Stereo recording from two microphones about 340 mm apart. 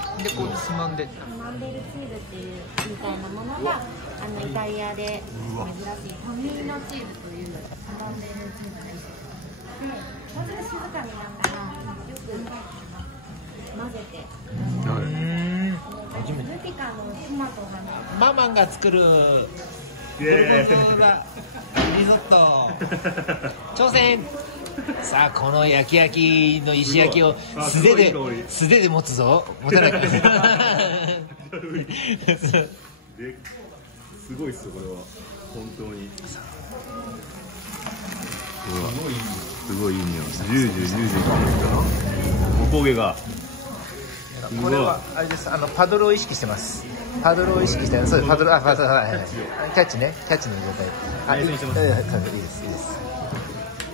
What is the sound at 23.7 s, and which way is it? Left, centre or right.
A man's voice, centre.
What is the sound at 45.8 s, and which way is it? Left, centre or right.
A man's voice, centre.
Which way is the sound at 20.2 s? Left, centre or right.
Right.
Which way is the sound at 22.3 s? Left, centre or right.
Left.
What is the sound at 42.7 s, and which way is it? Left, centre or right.
Speech, centre.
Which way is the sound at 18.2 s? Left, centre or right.
Centre.